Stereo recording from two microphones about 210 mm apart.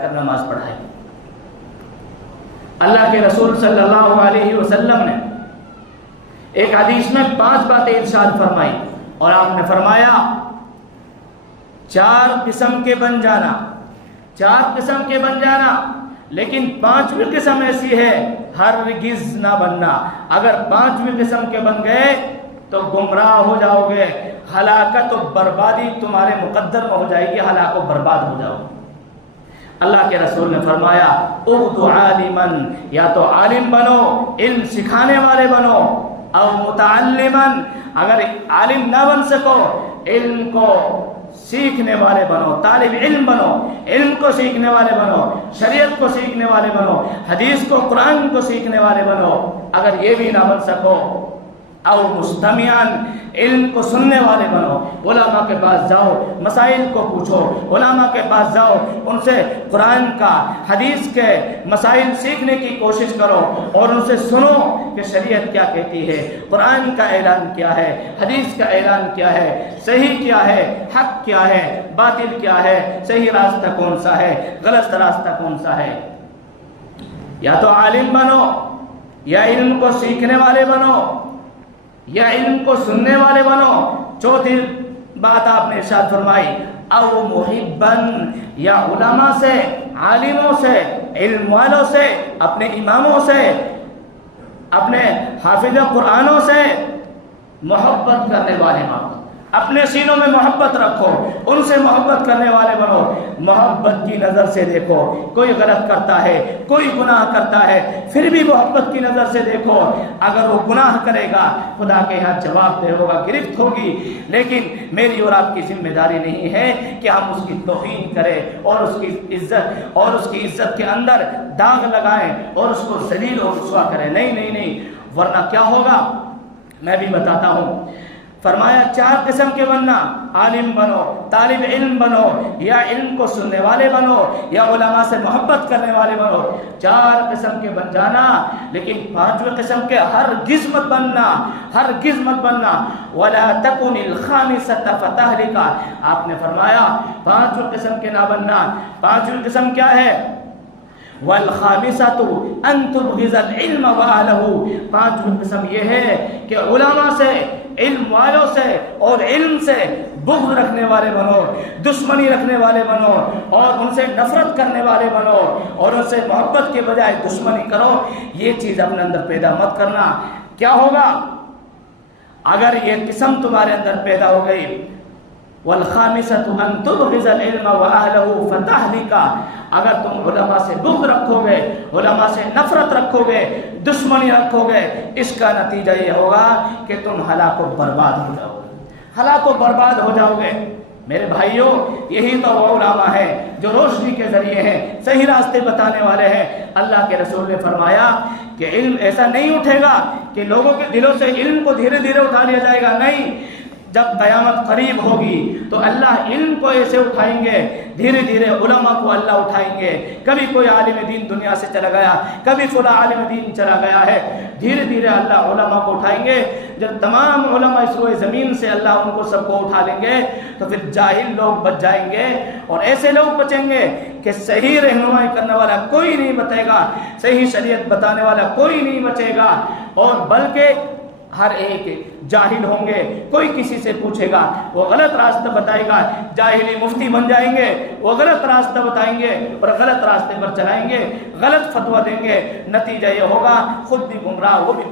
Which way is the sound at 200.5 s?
55° left (ahead or behind).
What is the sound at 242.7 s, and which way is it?
A man's voice, 60° left (ahead or behind).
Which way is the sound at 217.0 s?
55° left (ahead or behind).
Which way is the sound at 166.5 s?
60° left (ahead or behind).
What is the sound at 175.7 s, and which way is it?
A man's voice, 55° left (ahead or behind).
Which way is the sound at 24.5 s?
55° left (ahead or behind).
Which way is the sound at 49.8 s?
60° left (ahead or behind).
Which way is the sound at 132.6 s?
60° left (ahead or behind).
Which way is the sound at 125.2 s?
60° left (ahead or behind).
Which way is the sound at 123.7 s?
60° left (ahead or behind).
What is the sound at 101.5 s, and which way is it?
A man's voice, 60° left (ahead or behind).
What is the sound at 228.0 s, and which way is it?
A man's voice, 60° left (ahead or behind).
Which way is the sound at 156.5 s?
55° left (ahead or behind).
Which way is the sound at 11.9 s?
60° left (ahead or behind).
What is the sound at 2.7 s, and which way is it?
A man's voice, 55° left (ahead or behind).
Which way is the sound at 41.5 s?
60° left (ahead or behind).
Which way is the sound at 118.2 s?
55° left (ahead or behind).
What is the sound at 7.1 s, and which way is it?
A man's voice, 60° left (ahead or behind).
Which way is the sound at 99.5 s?
55° left (ahead or behind).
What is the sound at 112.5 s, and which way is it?
A man's voice, 50° left (ahead or behind).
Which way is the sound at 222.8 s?
60° left (ahead or behind).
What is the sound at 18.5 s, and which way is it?
A man's voice, 60° left (ahead or behind).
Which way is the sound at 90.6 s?
60° left (ahead or behind).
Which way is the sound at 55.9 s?
60° left (ahead or behind).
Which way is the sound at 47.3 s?
60° left (ahead or behind).